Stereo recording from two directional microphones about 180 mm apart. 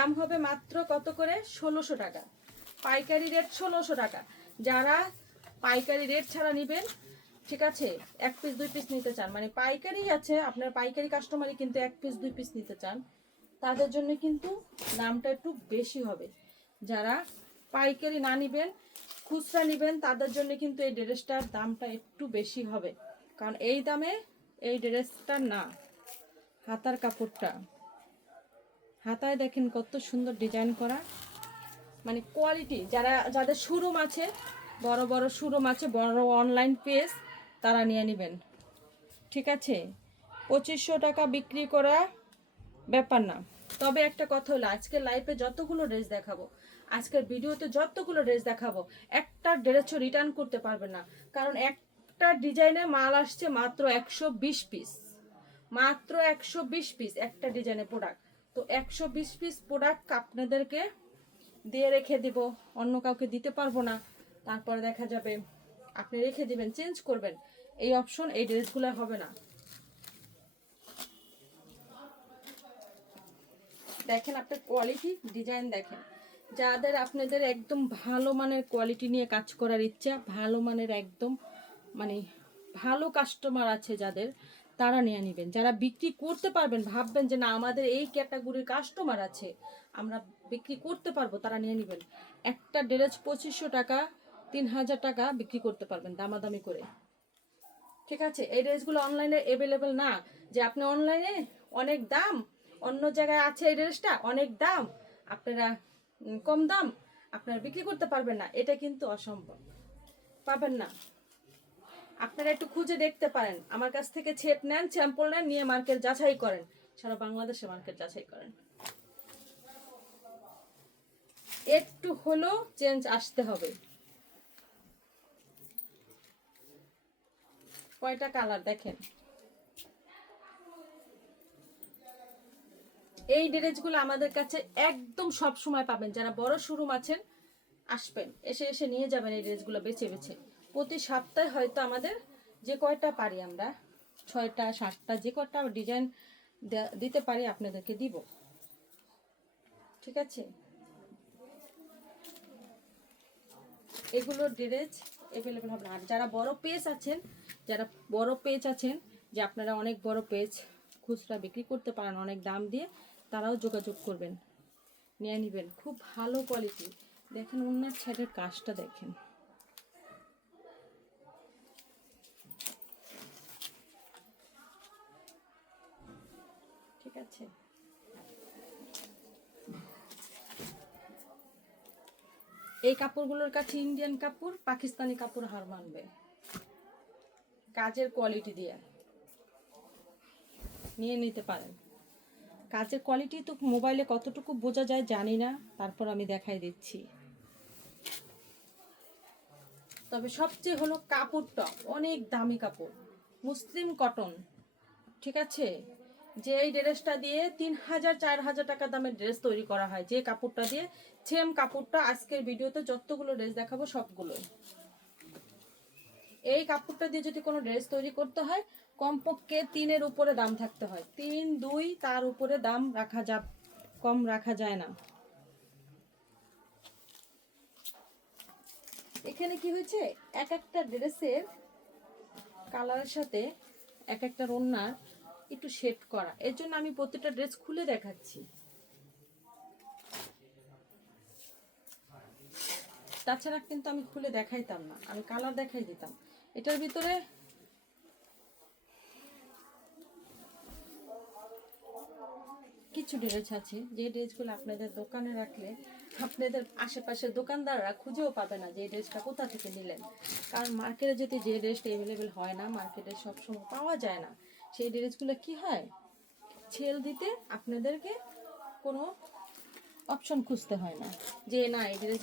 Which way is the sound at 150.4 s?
20° right (ahead or behind).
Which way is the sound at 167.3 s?
25° right (ahead or behind).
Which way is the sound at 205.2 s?
25° right (ahead or behind).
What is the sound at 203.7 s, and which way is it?
A woman's voice, 25° right (ahead or behind).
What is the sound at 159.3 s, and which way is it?
Speech, 30° right (ahead or behind).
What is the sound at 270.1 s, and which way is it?
Speech, 30° right (ahead or behind).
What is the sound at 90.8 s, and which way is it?
Speech, 20° right (ahead or behind).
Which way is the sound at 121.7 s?
20° right (ahead or behind).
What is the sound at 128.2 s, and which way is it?
A woman's voice, 20° right (ahead or behind).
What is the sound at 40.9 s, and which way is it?
A woman's voice, 30° right (ahead or behind).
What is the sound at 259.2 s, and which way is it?
Speech, 20° right (ahead or behind).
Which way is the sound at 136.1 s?
20° right (ahead or behind).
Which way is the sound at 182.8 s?
30° right (ahead or behind).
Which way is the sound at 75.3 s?
20° right (ahead or behind).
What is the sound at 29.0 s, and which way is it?
Speech, 30° right (ahead or behind).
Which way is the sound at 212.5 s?
20° right (ahead or behind).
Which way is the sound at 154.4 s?
20° right (ahead or behind).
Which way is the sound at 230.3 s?
15° right (ahead or behind).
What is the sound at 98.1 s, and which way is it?
Speech, 20° right (ahead or behind).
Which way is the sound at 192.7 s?
30° right (ahead or behind).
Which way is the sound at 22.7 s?
25° right (ahead or behind).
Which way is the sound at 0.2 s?
20° right (ahead or behind).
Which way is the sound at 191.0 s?
30° right (ahead or behind).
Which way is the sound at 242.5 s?
40° left (ahead or behind).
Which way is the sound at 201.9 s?
20° right (ahead or behind).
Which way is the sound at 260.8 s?
25° right (ahead or behind).